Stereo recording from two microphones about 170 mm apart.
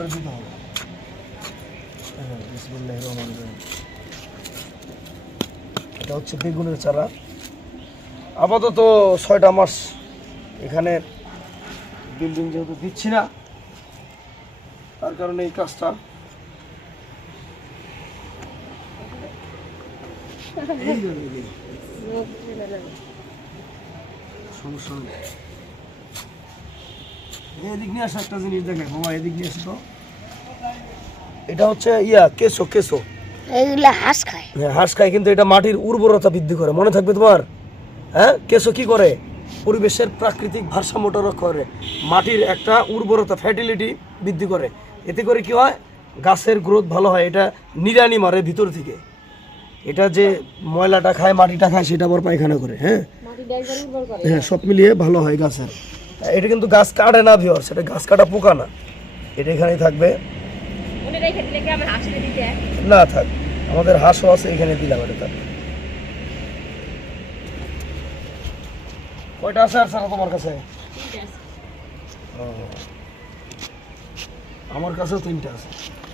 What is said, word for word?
এটা হচ্ছে বেগুনের চারা। আপাতত ছয়টা মাস এখানে বিল্ডিং যেহেতু দিচ্ছি না, তার কারণে এই কাজটা সমস্যা নেই। এদিক নিয়ে আসা একটা জিনিস দেখে বাবা, এদিক নিয়ে আসো তো। এটা হচ্ছে ইয়া কেঁচো, কেঁচো এইগুলা হাঁস খায়। হ্যাঁ হাঁস খায়, কিন্তু এটা মাটির উর্বরতা বৃদ্ধি করে, মনে থাকবে তোমার। হ্যাঁ কেঁচো কি করে? পরিবেশের প্রাকৃতিক ভারসাম্যটা রক্ষা করে, মাটির একটা উর্বরতা ফ্যার্টিলিটি বৃদ্ধি করে। এতে করে কি হয়? গাছের গ্রোথ ভালো হয়। এটা নিড়ানি মারে ভিতর থেকে। এটা যে ময়লাটা খায়, মাটিটা খায়, সেটা আবার পায়খানা করে। হ্যাঁ হ্যাঁ সব মিলিয়ে ভালো হয় গাছের। এটা কিন্তু গাছ কাটে না ভিউয়ার্স, সেটা গাছ কাটা পোকা না। এটা এখানেই থাকবে না, থাক আমাদের হাঁসও আছে এখানে, দিলাম। এটা থাকবে কয়টা আছে আর স্যার তোমার কাছে? আমার কাছেও তিনটা আছে।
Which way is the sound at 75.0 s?
10° left (ahead or behind).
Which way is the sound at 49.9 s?
15° left (ahead or behind).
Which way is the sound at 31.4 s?
5° left (ahead or behind).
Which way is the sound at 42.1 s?
20° left (ahead or behind).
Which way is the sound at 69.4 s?
15° left (ahead or behind).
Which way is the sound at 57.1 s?
25° left (ahead or behind).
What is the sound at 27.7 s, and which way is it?
A woman's voice, 20° left (ahead or behind).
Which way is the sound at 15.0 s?
5° left (ahead or behind).